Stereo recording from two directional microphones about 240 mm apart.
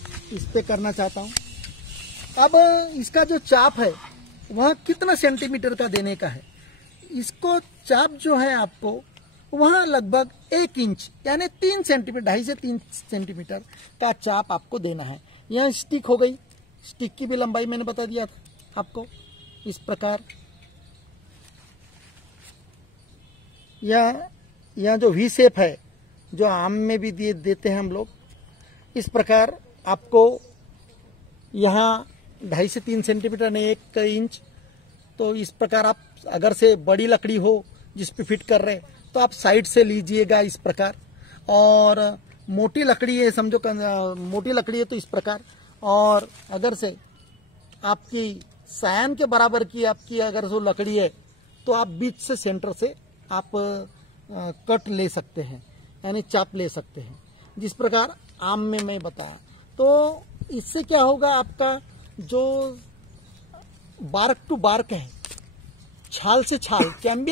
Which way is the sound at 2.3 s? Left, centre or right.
Left.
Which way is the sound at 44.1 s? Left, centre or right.
Centre.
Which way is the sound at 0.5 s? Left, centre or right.
Left.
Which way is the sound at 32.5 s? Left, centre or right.
Left.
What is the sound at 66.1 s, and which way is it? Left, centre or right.
Speech, left.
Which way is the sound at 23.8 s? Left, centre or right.
Left.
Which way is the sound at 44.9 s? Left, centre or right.
Centre.